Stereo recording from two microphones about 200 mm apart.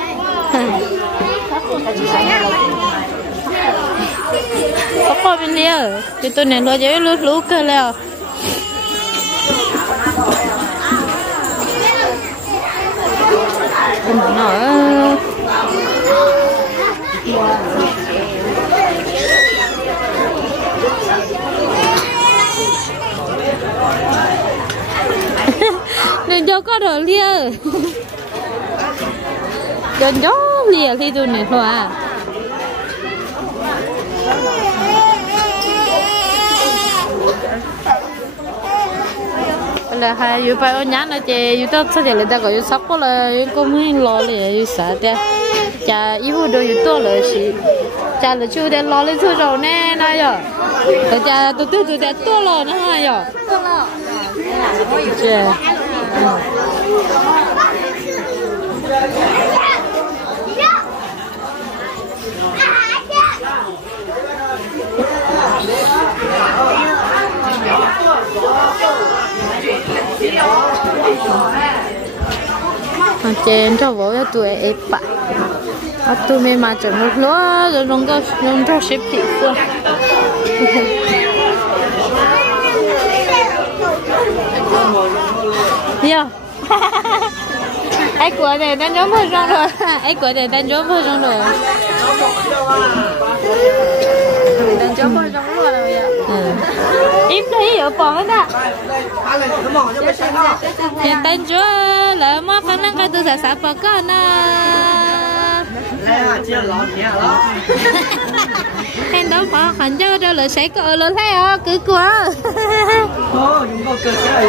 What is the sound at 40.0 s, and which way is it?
A woman's voice, 15° right (ahead or behind).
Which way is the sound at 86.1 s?
5° left (ahead or behind).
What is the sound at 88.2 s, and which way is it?
A woman's voice, 5° left (ahead or behind).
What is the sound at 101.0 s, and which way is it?
Speech, 25° right (ahead or behind).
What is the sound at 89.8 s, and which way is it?
Speech, 20° right (ahead or behind).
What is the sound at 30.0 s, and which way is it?
A woman's voice, 15° right (ahead or behind).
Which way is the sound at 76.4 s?
15° right (ahead or behind).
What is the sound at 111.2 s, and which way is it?
Speech, centre (ahead or behind).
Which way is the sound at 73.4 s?
20° right (ahead or behind).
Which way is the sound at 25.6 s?
15° right (ahead or behind).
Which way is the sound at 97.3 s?
5° right (ahead or behind).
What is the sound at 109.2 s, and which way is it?
Speech, 40° right (ahead or behind).